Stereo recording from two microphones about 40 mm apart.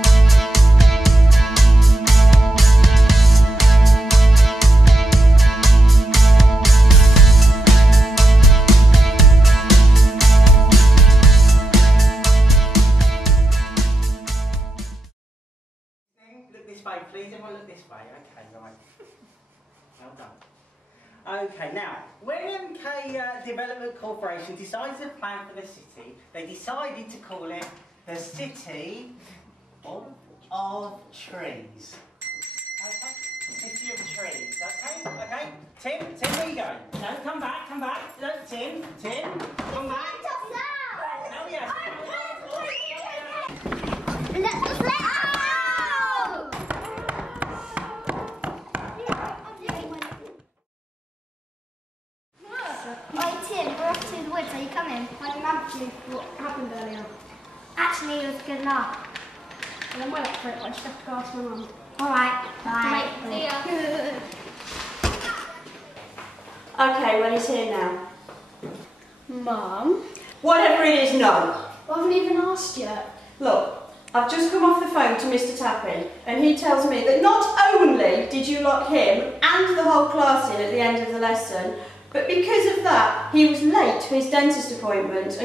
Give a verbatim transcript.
Please, everyone look this way. Okay, right. Well done. Okay, now, when M K uh, Development Corporation decided a plan for the city, they decided to call it the City of, of Trees. Okay? City of Trees. Okay? Okay? Tim, Tim, where you going? No, come back, come back. No, Tim, Tim, come back. No, yes. Let's let Are you coming? I didn't actually what happened earlier. Actually, it was good enough. Well, I'm well up for it, but I just have to go ask my mum. Alright, bye. Wait, see ya. Okay, well, he's here now. Mum? Whatever it is, no. I haven't even asked yet. Look, I've just come off the phone to Mister Tappin, and he tells me that not only did you lock him and the whole class in at the end of the lesson, but because of that, he was late for his dentist appointment.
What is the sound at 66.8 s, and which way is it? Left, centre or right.
A woman's voice, centre.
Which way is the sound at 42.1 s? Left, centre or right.
Centre.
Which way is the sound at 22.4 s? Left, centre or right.
Left.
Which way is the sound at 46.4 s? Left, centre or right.
Right.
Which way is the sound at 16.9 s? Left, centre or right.
Left.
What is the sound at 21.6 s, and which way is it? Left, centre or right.
Speech, left.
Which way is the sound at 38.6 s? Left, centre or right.
Centre.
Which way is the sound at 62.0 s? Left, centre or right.
Centre.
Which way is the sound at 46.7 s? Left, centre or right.
Centre.